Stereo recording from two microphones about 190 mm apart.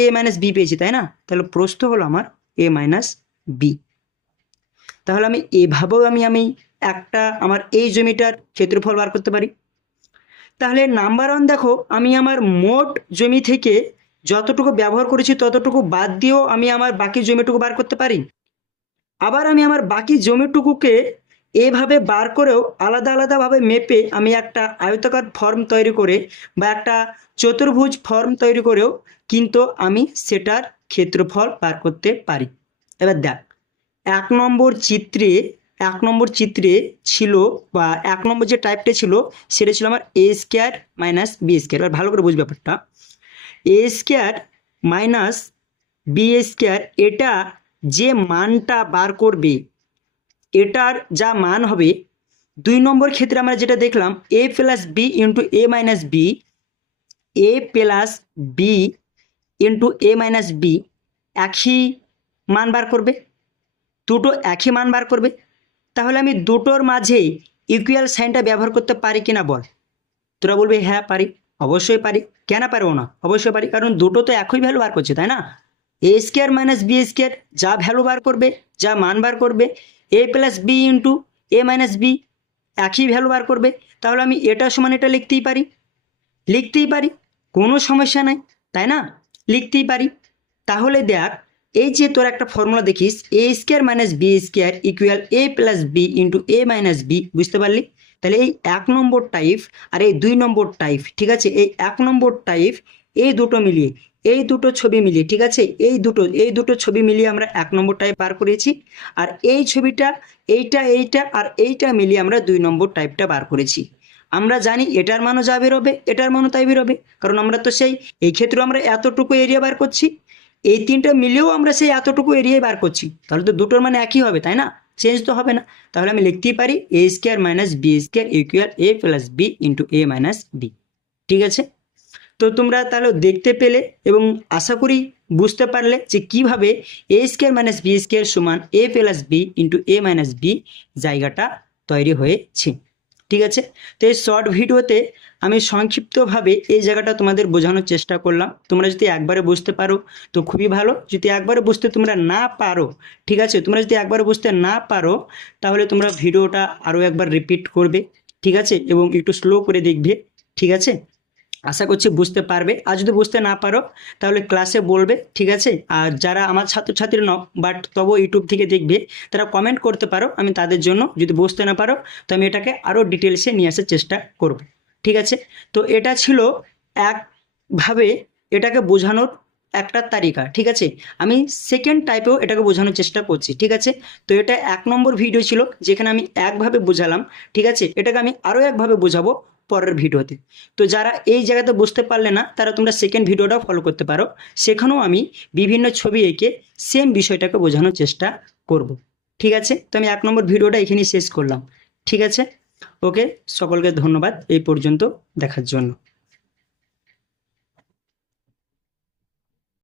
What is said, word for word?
এ minus B পেয়েছি, তাই না? তাহলে প্রস্থ হলো আমার এ মাইনাস বি। তাহলে আমি এভাবেও আমি আমি একটা আমার এই জমিটার ক্ষেত্রফল বার করতে পারি। তাহলে নাম্বার ওয়ান দেখো, আমি আমার মোট জমি থেকে যতটুকু ব্যবহার করেছি ততটুকু বাদ দিয়েও আমি আমার বাকি জমিটুকু বার করতে পারি। আবার আমি আমার বাকি জমিটুকুকে এভাবে বার করেও আলাদা আলাদাভাবে মেপে আমি একটা আয়তাকার ফর্ম তৈরি করে বা একটা চতুর্ভুজ ফর্ম তৈরি করেও কিন্তু আমি সেটার ক্ষেত্রফল বার করতে পারি। এবার দেখ, এক নম্বর চিত্রে এক নম্বর চিত্রে ছিল বা এক নম্বর যে টাইপটা ছিল সেটা ছিল আমার এ স্কোয়ার মাইনাস বি স্কোয়ার। এবার ভালো করে বুঝ ব্যাপারটা, এ স্কোয়ার মাইনাস বি স্কোয়ার এটা যে মানটা বার করবে, এটার যা মান হবে, দুই নম্বর ক্ষেত্রে আমরা যেটা দেখলাম এ প্লাস বি ইন্টু এ মাইনাস বি, এ প্লাস বি ইন্টু এ মাইনাস বি একই মান বার করবে, দুটো একই মান বার করবে। তাহলে আমি দুটোর মাঝে ইকুয়াল সাইনটা ব্যবহার করতে পারি কিনা বল? তোরা বলবে হ্যাঁ পারি, অবশ্যই পারি। কেন পারবো না? অবশ্যই পারি, কারণ দুটো তো একই ভ্যালু বার করছে, তাই না? এ স্কোয়ার মাইনাস বি স্কোয়ার যা ভ্যালু বার করবে, যা মান বার করবে, এ প্লাস বি ইন্টু এ মাইনাস বি একই ভ্যালু বার করবে। তাহলে আমি এটা সমান এটা লিখতেই পারি, লিখতেই পারি, কোনো সমস্যা নাই, তাই না? লিখতেই পারি। তাহলে দেখ, এই যে তোর একটা ফর্মুলা দেখিস, এ square minus B square equal এ প্লাস বি ইন্টু এ মাইনাস বি, বুঝতে পারলি? তাহলে এই এক নম্বর টাইপ আর এই দুই নম্বর টাইপ, ঠিক আছে, এই এক নম্বর টাইপ এই দুটো মিলিয়ে, এই দুটো ছবি মিলিয়ে, ঠিক আছে, এই দুটো এই দুটো ছবি মিলিয়ে আমরা এক নম্বর টাইপ বার করেছি। আর এই ছবিটা, এইটা এইটা আর এইটা মিলিয়ে আমরা দুই নম্বর টাইপটা বার করেছি। আমরা জানি এটার মানও যা বেরোবে, এটার মানও তাই বেরোবে, কারণ আমরা তো সেই এই ক্ষেত্রে আমরা এতটুকু এরিয়া বার করছি, এই তিনটা মিলেও আমরা সেই এতটুকু এরিয়ায় বার করছি। তাহলে তো দুটোর মানে একই হবে, তাই না? চেঞ্জ তো হবে না। তাহলে আমি লিখতেই পারি এ square minus B square equal এ প্লাস বি ইন্টু এ মাইনাস বি, ঠিক আছে? তো তোমরা তাহলে দেখতে পেলে এবং আশা করি বুঝতে পারলে যে কীভাবে এ স্কোয়ার মাইনাস বি স্কোয়ার সমান এ প্লাস বি ইন্টু এ মাইনাস বি জায়গাটা তৈরি হয়েছে, ঠিক আছে? তো এই শর্ট ভিডিওতে আমি সংক্ষিপ্তভাবে এই জায়গাটা তোমাদের বোঝানোর চেষ্টা করলাম। তোমরা যদি একবারে বুঝতে পারো তো খুবই ভালো, যদি একবারে বুঝতে তোমরা না পারো, ঠিক আছে, তোমরা যদি একবারে বুঝতে না পারো তাহলে তোমরা ভিডিওটা আরও একবার রিপিট করবে, ঠিক আছে, এবং একটু স্লো করে দেখবে, ঠিক আছে? আশা করছি বুঝতে পারবে। আর যদি বুঝতে না পারো তাহলে ক্লাসে বলবে, ঠিক আছে? আর যারা আমার ছাত্রছাত্রী ন বাট তবু ইউটিউব থেকে দেখবে তারা কমেন্ট করতে পারো, আমি তাদের জন্য যদি বুঝতে না পারো তো আমি এটাকে আরও ডিটেলসে নিয়ে আসার চেষ্টা করব, ঠিক আছে? তো এটা ছিল একভাবে এটাকে বোঝানোর একটা তালিকা, ঠিক আছে? আমি সেকেন্ড টাইপেও এটাকে বোঝানোর চেষ্টা করছি, ঠিক আছে? তো এটা এক নম্বর ভিডিও ছিল যেখানে আমি একভাবে বোঝালাম, ঠিক আছে? এটাকে আমি আরও একভাবে বোঝাবো পরের ভিডিওতে। তো যারা এই জায়গাতে বুঝতে পারলে না তারা তোমরা সেকেন্ড ভিডিওটাও ফলো করতে পারো, সেখানেও আমি বিভিন্ন ছবি এঁকে সেম বিষয়টাকে বোঝানোর চেষ্টা করব, ঠিক আছে? তো আমি এক নম্বর ভিডিওটা এখানেই শেষ করলাম, ঠিক আছে? ওকে, সকলকে ধন্যবাদ এই পর্যন্ত দেখার জন্য।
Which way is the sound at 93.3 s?
60° left (ahead or behind).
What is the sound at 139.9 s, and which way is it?
Speech, 60° left (ahead or behind).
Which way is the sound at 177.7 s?
55° left (ahead or behind).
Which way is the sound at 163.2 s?
55° left (ahead or behind).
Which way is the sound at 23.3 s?
55° left (ahead or behind).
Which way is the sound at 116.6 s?
55° left (ahead or behind).